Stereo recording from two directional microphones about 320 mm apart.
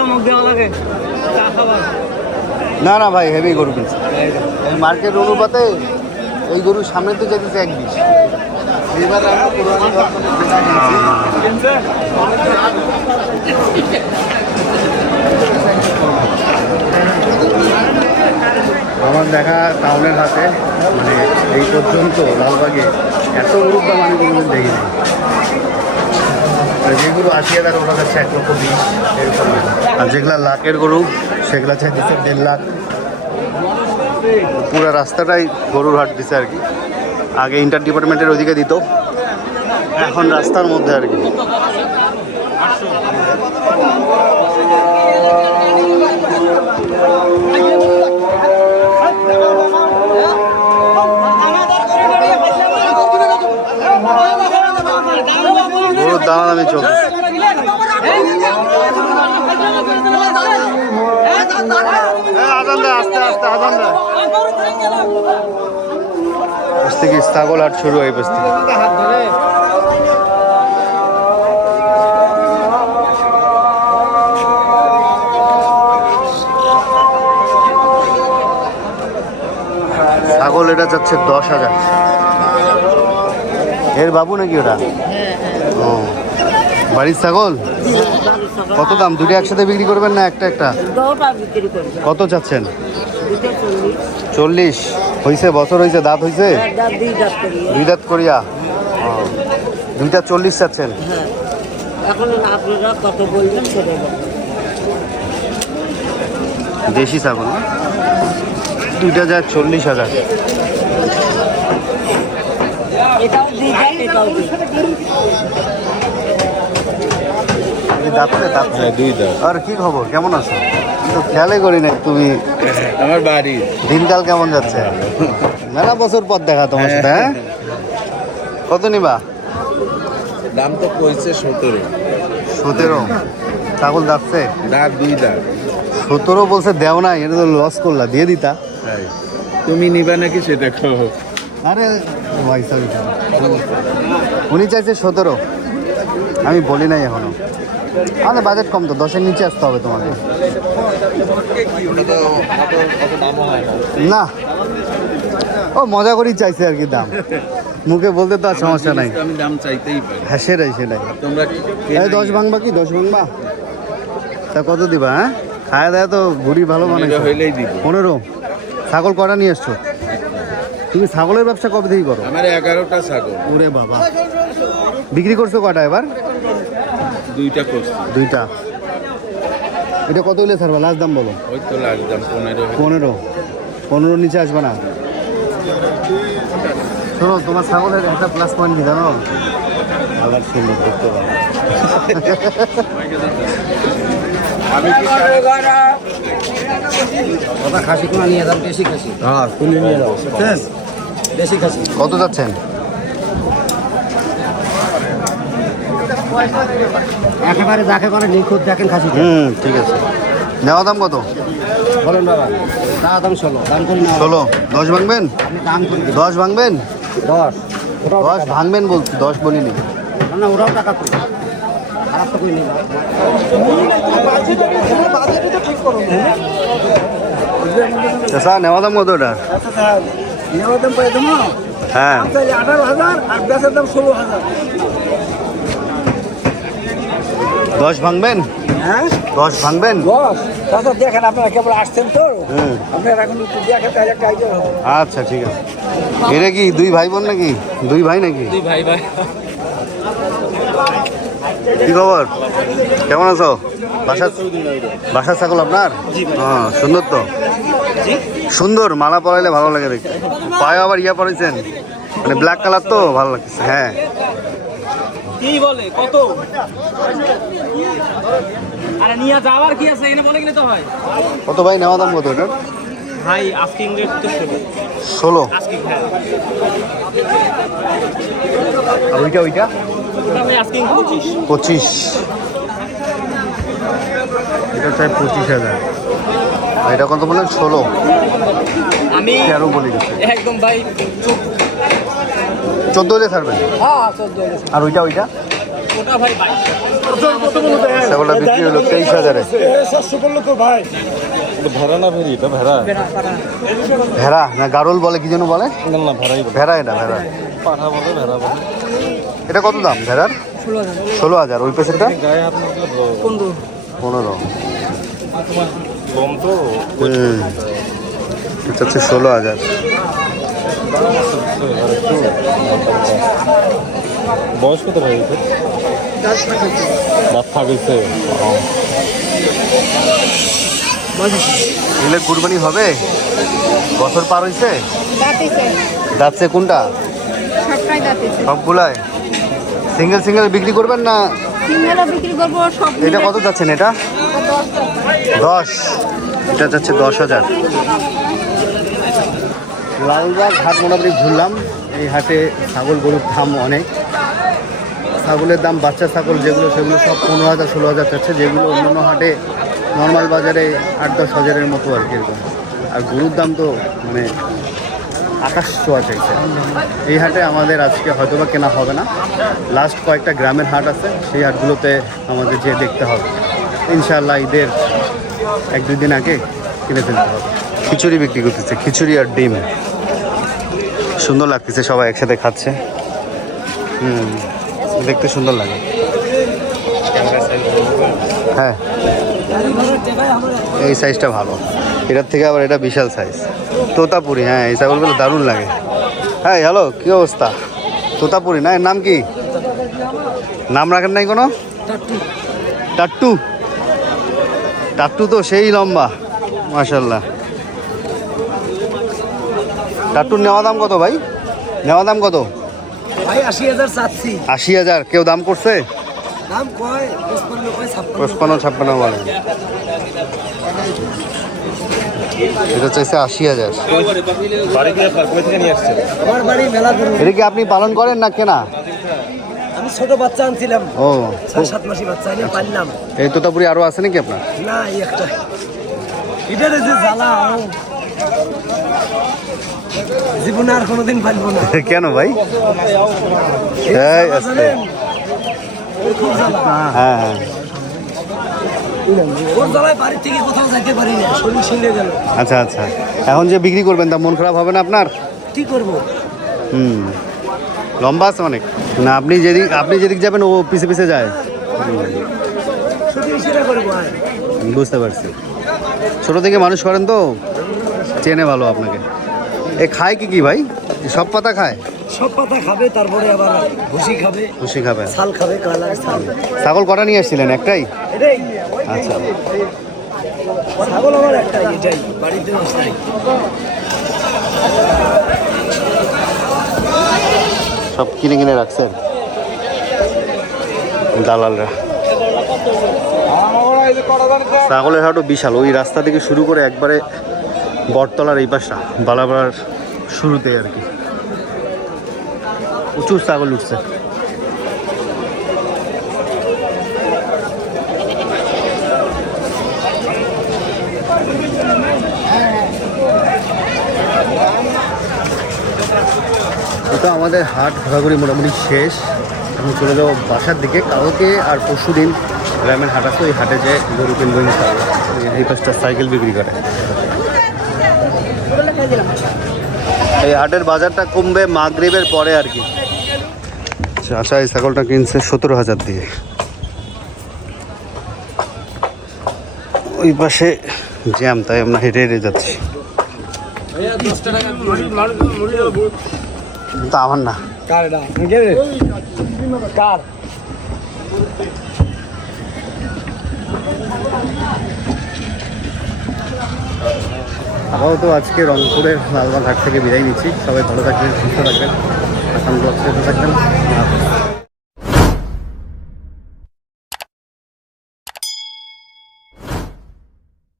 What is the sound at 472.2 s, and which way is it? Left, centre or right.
A man's voice, left.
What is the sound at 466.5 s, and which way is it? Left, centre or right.
A man's voice, centre.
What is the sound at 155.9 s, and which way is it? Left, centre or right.
Speech, centre.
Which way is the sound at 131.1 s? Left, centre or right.
Left.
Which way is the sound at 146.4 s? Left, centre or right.
Centre.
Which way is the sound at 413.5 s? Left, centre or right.
Centre.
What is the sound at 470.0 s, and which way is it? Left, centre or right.
A man's voice, centre.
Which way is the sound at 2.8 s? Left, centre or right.
Centre.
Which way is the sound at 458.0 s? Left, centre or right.
Centre.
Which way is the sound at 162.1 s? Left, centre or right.
Centre.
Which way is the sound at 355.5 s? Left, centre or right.
Centre.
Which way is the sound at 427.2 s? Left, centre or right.
Centre.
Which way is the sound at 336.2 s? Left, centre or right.
Centre.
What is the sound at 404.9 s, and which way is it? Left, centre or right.
A man's voice, centre.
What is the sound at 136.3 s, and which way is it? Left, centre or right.
Speech, centre.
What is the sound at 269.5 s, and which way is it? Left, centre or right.
A man's voice, left.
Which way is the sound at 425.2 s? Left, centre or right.
Left.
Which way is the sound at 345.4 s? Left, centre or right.
Centre.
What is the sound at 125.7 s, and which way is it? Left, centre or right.
A man's voice, centre.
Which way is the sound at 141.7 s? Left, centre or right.
Right.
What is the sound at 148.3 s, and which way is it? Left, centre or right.
Speech, centre.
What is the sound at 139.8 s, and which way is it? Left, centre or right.
A man's voice, centre.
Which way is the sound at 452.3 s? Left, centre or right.
Centre.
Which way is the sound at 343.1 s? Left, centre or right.
Centre.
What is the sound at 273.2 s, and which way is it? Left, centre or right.
Speech, centre.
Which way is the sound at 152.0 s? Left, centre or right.
Right.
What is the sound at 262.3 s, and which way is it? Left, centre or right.
Speech, centre.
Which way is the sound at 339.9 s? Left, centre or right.
Centre.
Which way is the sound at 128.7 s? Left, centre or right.
Centre.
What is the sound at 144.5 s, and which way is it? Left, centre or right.
Speech, centre.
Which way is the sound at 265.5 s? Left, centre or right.
Left.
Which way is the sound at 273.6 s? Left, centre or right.
Left.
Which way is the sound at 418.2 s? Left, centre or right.
Centre.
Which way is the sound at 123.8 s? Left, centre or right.
Centre.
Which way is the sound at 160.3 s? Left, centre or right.
Centre.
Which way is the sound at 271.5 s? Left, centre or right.
Centre.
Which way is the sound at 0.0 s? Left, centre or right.
Left.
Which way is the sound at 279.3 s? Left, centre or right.
Centre.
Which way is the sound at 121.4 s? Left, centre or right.
Centre.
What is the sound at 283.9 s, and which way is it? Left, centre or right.
Chatter, centre.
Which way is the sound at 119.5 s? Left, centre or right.
Centre.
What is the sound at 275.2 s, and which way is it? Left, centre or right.
Speech, centre.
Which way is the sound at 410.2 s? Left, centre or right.
Centre.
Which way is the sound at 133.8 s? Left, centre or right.
Centre.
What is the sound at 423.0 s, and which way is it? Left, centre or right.
A man's voice, centre.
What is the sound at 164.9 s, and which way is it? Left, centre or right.
Speech, centre.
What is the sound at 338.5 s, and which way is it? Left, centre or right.
Speech, centre.